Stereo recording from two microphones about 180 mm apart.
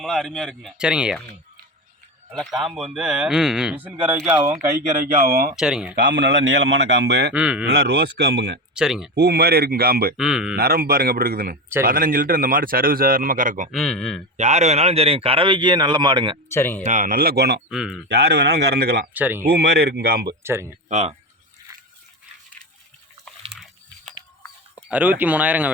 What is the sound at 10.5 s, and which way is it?
Speech, 55° right (ahead or behind).